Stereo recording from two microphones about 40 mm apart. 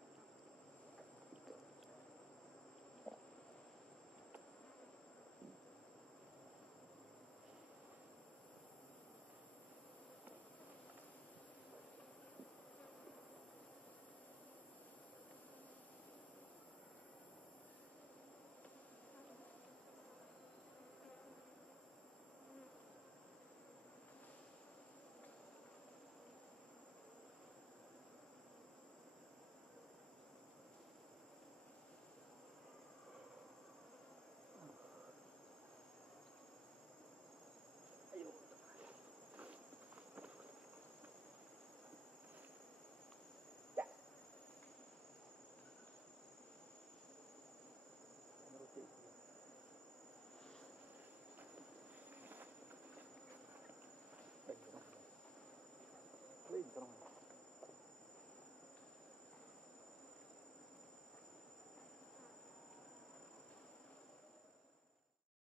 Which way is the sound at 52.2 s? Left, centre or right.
Right.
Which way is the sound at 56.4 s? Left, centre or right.
Centre.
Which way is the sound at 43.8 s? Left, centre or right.
Right.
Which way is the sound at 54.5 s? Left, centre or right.
Right.